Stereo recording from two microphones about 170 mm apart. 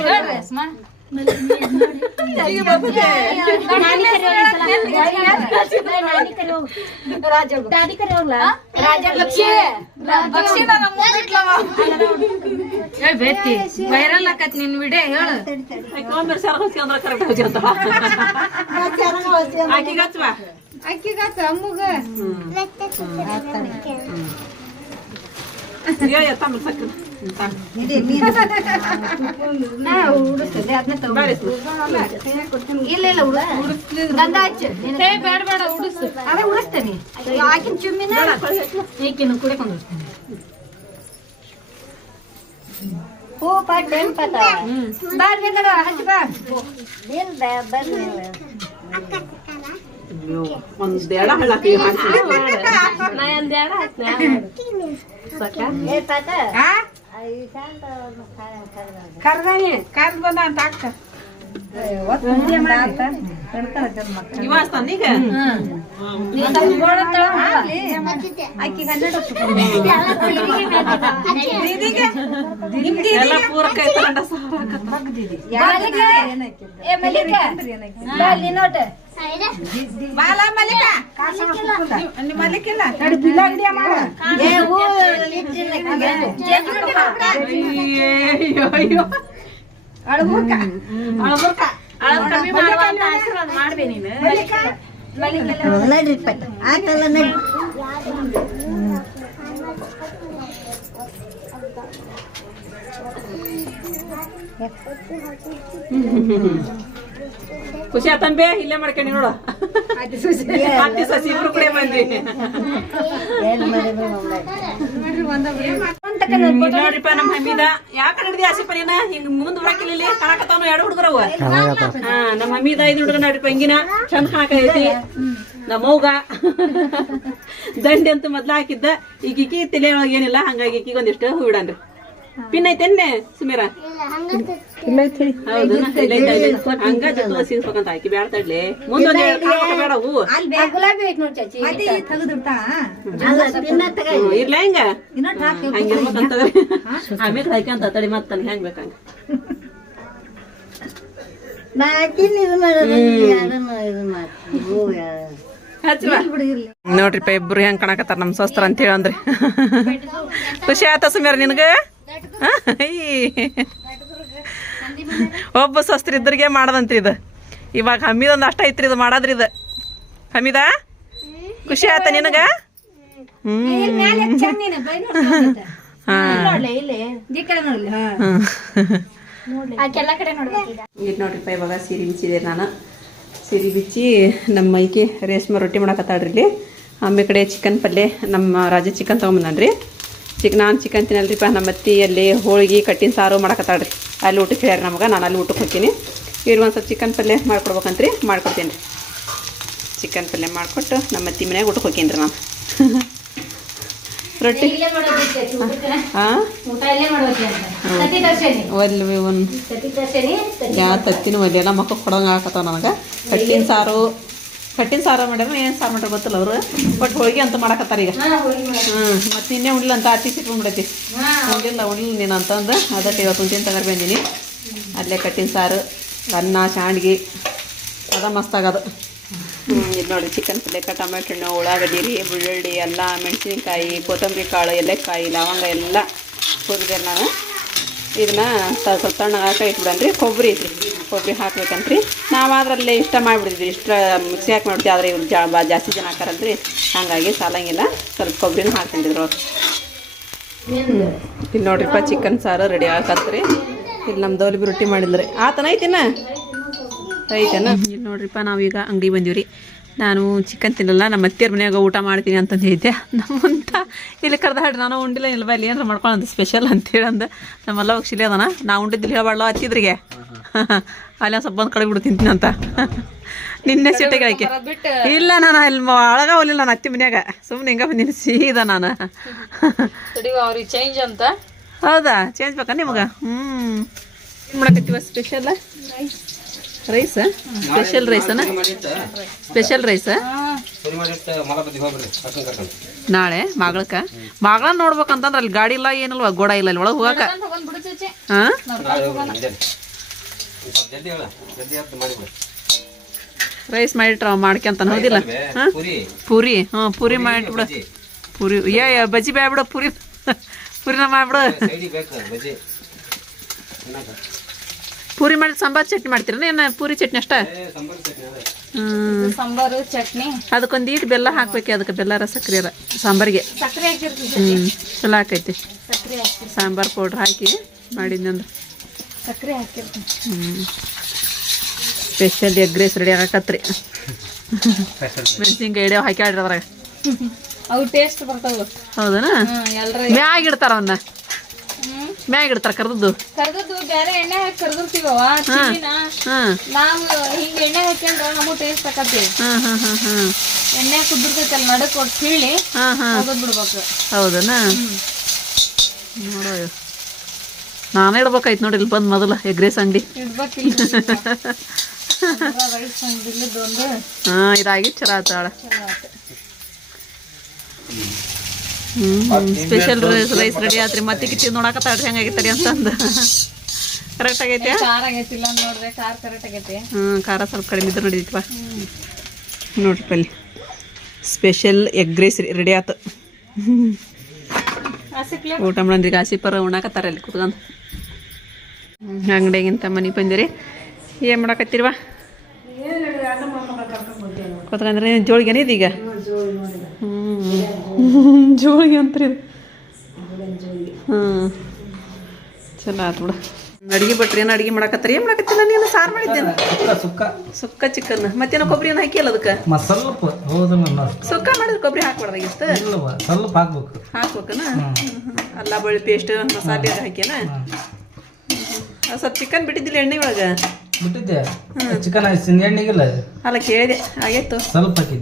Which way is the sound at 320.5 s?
10° left (ahead or behind).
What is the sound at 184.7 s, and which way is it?
Speech, 30° left (ahead or behind).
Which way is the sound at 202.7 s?
5° right (ahead or behind).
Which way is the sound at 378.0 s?
Centre (ahead or behind).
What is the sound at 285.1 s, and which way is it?
Speech, 20° right (ahead or behind).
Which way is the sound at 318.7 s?
5° left (ahead or behind).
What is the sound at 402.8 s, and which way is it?
A woman's voice, 10° left (ahead or behind).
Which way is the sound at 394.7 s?
10° left (ahead or behind).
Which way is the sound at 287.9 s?
5° right (ahead or behind).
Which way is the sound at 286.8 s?
20° right (ahead or behind).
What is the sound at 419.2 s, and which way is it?
A woman's voice, 10° left (ahead or behind).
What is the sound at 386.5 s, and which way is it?
A woman's voice, centre (ahead or behind).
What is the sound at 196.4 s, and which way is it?
Speech, centre (ahead or behind).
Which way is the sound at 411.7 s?
20° left (ahead or behind).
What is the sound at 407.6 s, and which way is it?
A woman's voice, 10° left (ahead or behind).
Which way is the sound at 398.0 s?
20° left (ahead or behind).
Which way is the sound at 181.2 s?
20° left (ahead or behind).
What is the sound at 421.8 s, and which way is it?
A woman's voice, 10° left (ahead or behind).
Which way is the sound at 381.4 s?
10° left (ahead or behind).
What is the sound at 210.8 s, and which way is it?
Speech, 30° left (ahead or behind).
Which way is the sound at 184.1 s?
60° left (ahead or behind).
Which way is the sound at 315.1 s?
10° left (ahead or behind).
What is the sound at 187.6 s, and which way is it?
A woman's voice, 10° right (ahead or behind).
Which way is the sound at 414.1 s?
15° left (ahead or behind).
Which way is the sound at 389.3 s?
Centre (ahead or behind).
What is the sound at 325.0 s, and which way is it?
Speech, 10° left (ahead or behind).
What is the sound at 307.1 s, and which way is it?
Speech, 5° left (ahead or behind).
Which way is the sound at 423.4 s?
10° left (ahead or behind).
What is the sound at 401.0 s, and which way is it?
Speech, 15° left (ahead or behind).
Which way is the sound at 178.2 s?
10° left (ahead or behind).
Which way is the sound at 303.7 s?
5° left (ahead or behind).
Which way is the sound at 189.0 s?
5° right (ahead or behind).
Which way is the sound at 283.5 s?
10° left (ahead or behind).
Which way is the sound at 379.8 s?
5° left (ahead or behind).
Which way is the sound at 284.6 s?
5° right (ahead or behind).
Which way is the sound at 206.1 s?
15° left (ahead or behind).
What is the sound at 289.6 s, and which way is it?
Speech, centre (ahead or behind).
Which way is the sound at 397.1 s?
15° left (ahead or behind).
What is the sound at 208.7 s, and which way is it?
Speech, 25° left (ahead or behind).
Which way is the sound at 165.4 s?
10° left (ahead or behind).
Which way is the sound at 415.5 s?
10° left (ahead or behind).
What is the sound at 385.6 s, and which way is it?
Speech, 10° left (ahead or behind).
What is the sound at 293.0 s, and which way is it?
Speech, centre (ahead or behind).